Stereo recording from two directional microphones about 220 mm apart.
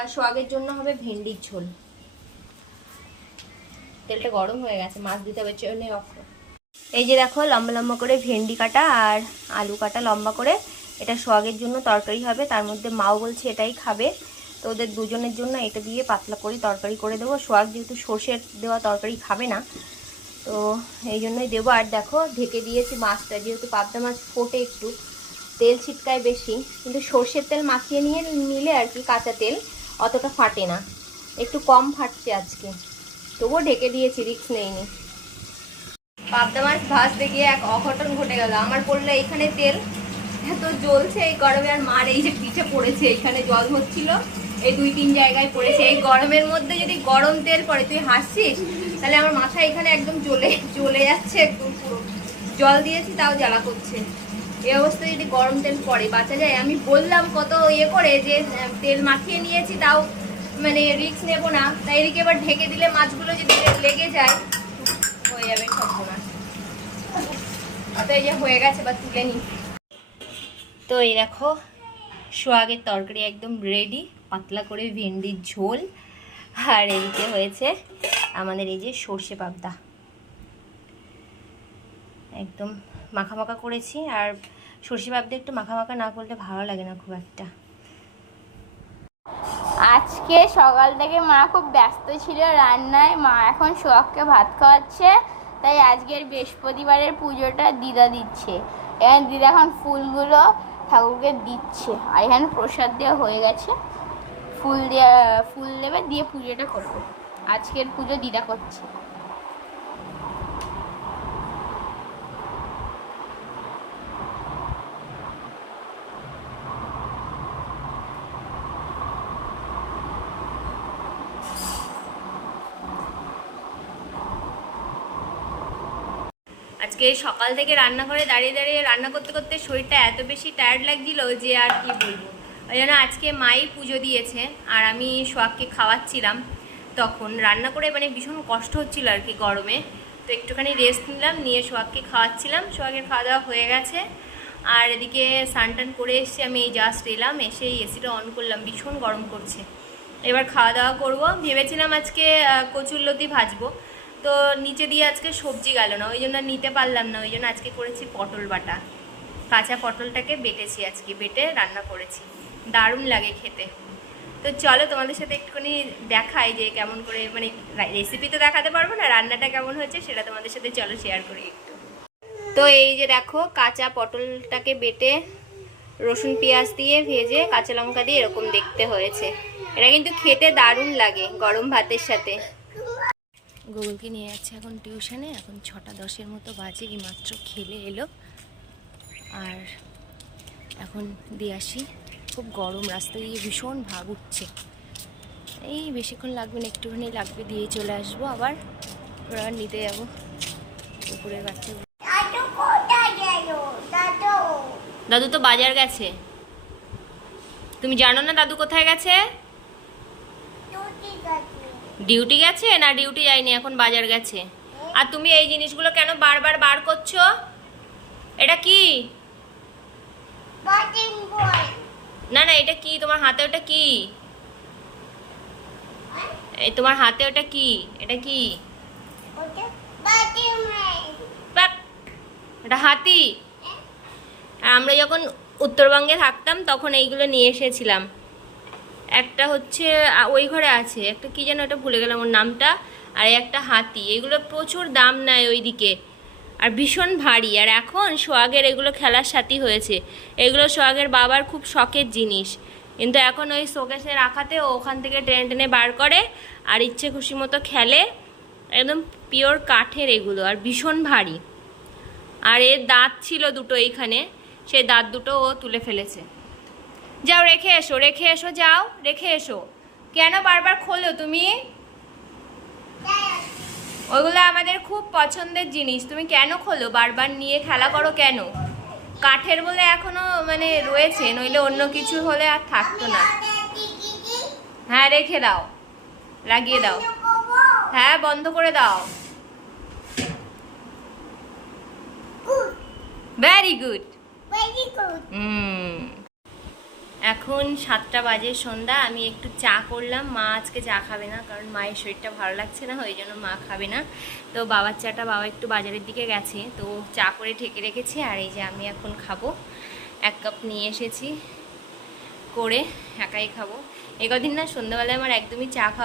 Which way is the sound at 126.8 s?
5° left (ahead or behind).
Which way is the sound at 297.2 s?
5° left (ahead or behind).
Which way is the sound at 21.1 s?
10° left (ahead or behind).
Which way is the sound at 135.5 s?
5° left (ahead or behind).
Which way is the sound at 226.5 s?
5° left (ahead or behind).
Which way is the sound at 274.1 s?
Centre (ahead or behind).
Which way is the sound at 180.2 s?
5° left (ahead or behind).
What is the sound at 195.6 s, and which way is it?
Speech, 5° left (ahead or behind).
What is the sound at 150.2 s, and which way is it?
A woman's voice, 10° left (ahead or behind).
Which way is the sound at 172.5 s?
5° left (ahead or behind).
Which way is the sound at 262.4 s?
5° left (ahead or behind).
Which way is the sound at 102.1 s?
35° left (ahead or behind).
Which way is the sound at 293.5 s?
Centre (ahead or behind).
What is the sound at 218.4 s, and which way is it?
A woman's voice, centre (ahead or behind).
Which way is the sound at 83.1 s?
10° left (ahead or behind).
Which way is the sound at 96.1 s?
5° right (ahead or behind).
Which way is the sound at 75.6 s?
10° left (ahead or behind).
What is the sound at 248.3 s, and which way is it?
A woman's voice, 5° left (ahead or behind).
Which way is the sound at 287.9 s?
Centre (ahead or behind).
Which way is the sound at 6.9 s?
10° left (ahead or behind).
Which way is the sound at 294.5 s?
20° left (ahead or behind).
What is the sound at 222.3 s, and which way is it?
A woman's voice, centre (ahead or behind).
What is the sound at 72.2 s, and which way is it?
A woman's voice, 5° left (ahead or behind).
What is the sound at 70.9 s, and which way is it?
A woman's voice, 5° left (ahead or behind).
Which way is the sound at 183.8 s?
5° left (ahead or behind).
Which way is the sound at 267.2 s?
Centre (ahead or behind).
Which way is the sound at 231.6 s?
5° left (ahead or behind).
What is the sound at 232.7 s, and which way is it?
A woman's voice, centre (ahead or behind).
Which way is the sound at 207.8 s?
5° left (ahead or behind).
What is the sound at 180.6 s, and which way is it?
A woman's voice, 5° left (ahead or behind).